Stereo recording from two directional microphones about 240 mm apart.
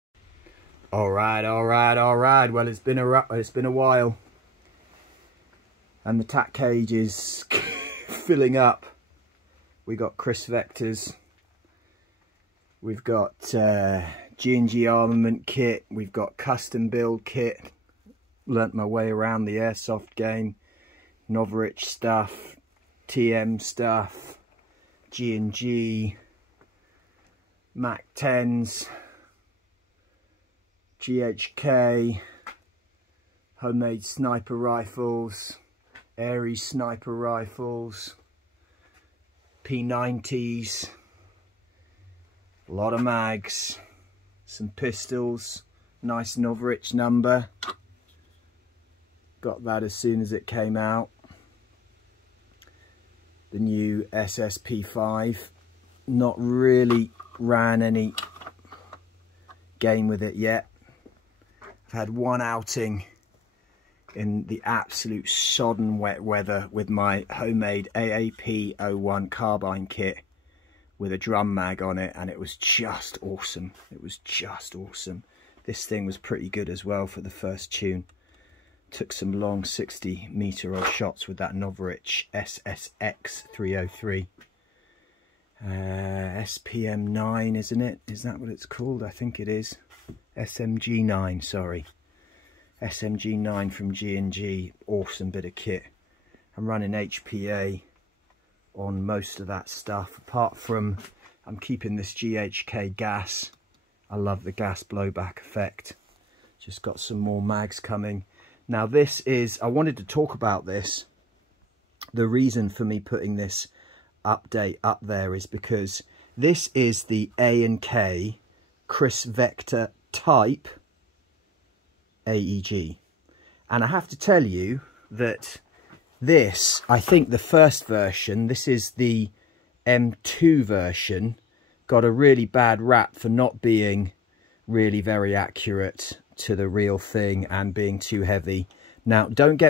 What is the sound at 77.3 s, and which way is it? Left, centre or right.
Speech, left.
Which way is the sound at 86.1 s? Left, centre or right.
Left.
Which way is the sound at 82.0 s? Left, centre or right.
Left.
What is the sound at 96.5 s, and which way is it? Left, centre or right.
Speech, centre.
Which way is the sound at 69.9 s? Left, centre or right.
Left.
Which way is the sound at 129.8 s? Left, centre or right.
Centre.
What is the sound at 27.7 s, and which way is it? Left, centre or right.
Speech, centre.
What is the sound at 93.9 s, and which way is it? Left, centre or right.
Speech, left.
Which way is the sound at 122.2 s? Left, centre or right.
Right.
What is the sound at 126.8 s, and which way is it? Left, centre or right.
Speech, left.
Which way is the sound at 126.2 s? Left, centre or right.
Left.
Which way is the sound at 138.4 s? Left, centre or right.
Left.